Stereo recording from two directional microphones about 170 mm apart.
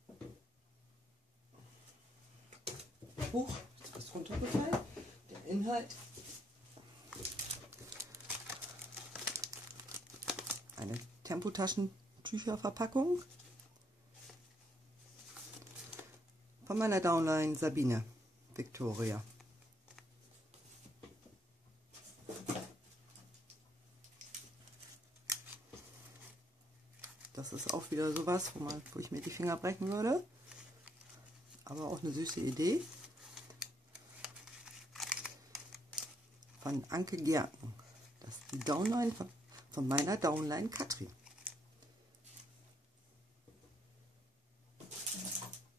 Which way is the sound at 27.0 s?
20° right (ahead or behind).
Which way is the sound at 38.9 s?
20° right (ahead or behind).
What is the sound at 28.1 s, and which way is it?
Speech, 20° right (ahead or behind).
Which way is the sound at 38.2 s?
25° right (ahead or behind).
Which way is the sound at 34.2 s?
Centre (ahead or behind).